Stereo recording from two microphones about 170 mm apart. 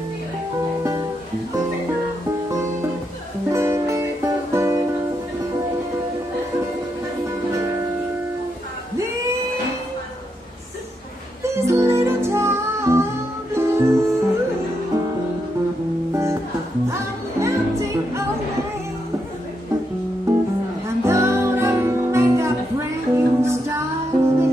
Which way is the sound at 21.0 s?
15° right (ahead or behind).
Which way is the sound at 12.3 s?
15° right (ahead or behind).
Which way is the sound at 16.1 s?
15° right (ahead or behind).